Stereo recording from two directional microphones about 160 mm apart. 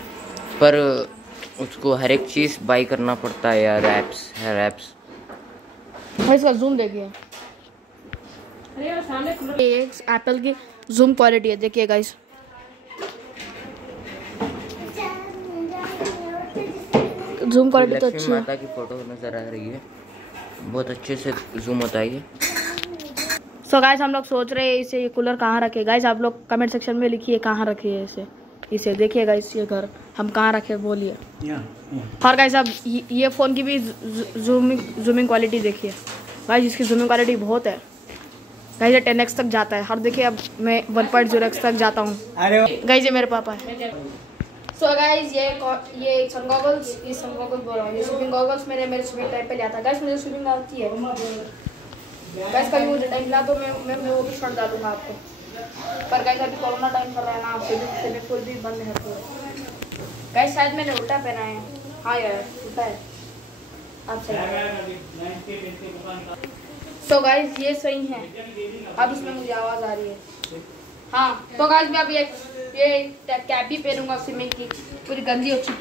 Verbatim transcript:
पर उसको हर एक चीज़ बाई करना पड़ता है यार, ऐप्स है ऐप्स। इसका जूम देखिए, एक एप्पल की जूम क्वालिटी है, देखिए गाइस। जूम क्वालिटी तो अच्छी है। माता की फोटो नजर आ रही है, बहुत अच्छे से जूम होता है। सो so गाइस हम लोग सोच रहे हैं इसे, ये कूलर कहाँ रखे। गाइस आप लोग कमेंट सेक्शन में लिखिए कहाँ रखे है इसे इसे देखिए गाइस, ये घर हम कहाँ रखे बोलिए। और गाइस अब ये फ़ोन की भी जूमिंग जूमिंग क्वालिटी देखिए गाइस, इसकी जूमिंग क्वालिटी बहुत है गाइस, ये टेन एक्स तक जाता है। और देखिए अब मैं वन पॉइंट ज़ीरो एक्स तक जाता हूँ गाइस, ये मेरे पापा है। सो so गाइस ये ये सन गॉगल्स, ये सन गॉगल्स बोल रहा हूँ, ये स्विमिंग गॉगल्स मैंने मेरे स्विमिंग टाइम पे लिया था गाइस। मुझे स्विमिंग आती है गाइस, कभी मुझे टाइम मिला तो मैं मैं मैं वो भी शॉट डालूंगा आपको। पर गाइस अभी कोरोना टाइम चल रहा है ना, स्विमिंग पूल भी बंद है पूरा। गाइस शायद मैंने उल्टा पहना है, हाँ यार उल्टा है। आप सही। सो गाइस ये सही है, अब इसमें मुझे आवाज़ आ रही है। हाँ तो गाइस मैं अभी एक ये कैप भी पहनूंगा स्विमिंग की, पूरी गंदी हो चुकी है।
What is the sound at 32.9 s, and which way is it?
A woman's voice, 20° right (ahead or behind).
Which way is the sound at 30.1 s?
Centre (ahead or behind).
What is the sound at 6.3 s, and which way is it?
Speech, 50° right (ahead or behind).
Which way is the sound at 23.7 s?
10° right (ahead or behind).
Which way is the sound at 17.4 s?
30° right (ahead or behind).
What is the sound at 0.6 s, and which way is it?
Speech, centre (ahead or behind).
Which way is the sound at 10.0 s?
90° right.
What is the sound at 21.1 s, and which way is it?
Speech, 5° right (ahead or behind).